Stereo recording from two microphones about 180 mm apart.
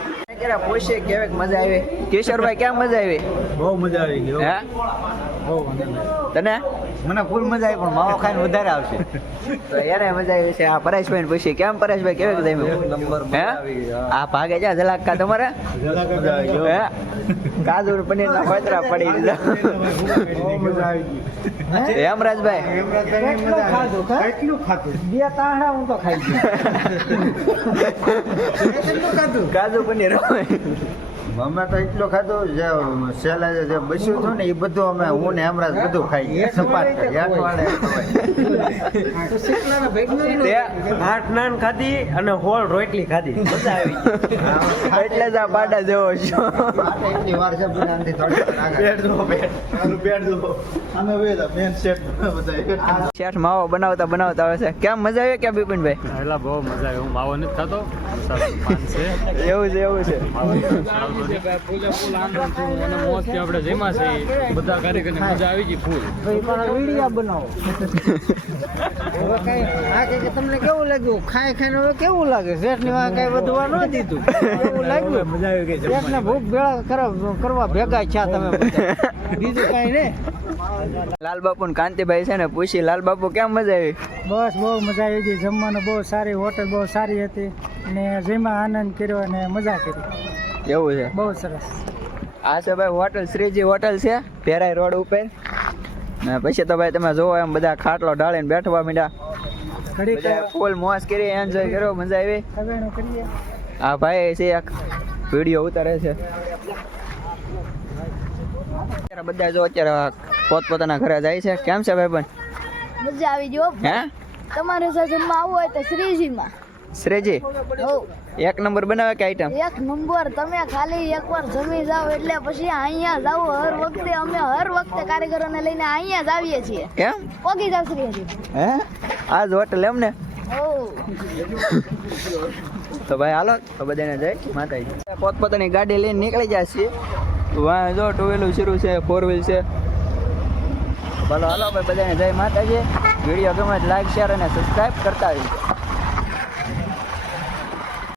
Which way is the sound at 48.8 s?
65° left (ahead or behind).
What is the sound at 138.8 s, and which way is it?
Speech, 5° right (ahead or behind).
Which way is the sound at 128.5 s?
20° right (ahead or behind).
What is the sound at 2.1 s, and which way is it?
Speech, 5° right (ahead or behind).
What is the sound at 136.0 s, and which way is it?
A man's voice, 25° right (ahead or behind).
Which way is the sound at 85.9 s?
5° right (ahead or behind).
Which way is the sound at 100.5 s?
5° left (ahead or behind).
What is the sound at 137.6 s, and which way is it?
Speech, 10° left (ahead or behind).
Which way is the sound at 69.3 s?
55° left (ahead or behind).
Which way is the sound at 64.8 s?
45° right (ahead or behind).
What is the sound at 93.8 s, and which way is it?
Speech, 5° right (ahead or behind).